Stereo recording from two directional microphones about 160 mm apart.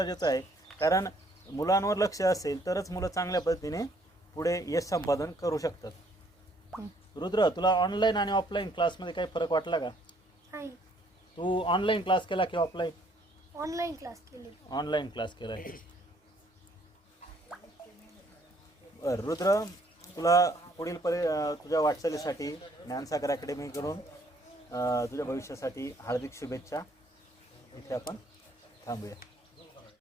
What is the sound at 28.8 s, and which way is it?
Speech, 20° left (ahead or behind).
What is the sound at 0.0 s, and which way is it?
A man's voice, 25° left (ahead or behind).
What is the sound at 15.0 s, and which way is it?
Speech, 30° left (ahead or behind).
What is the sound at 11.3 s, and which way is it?
Speech, 30° left (ahead or behind).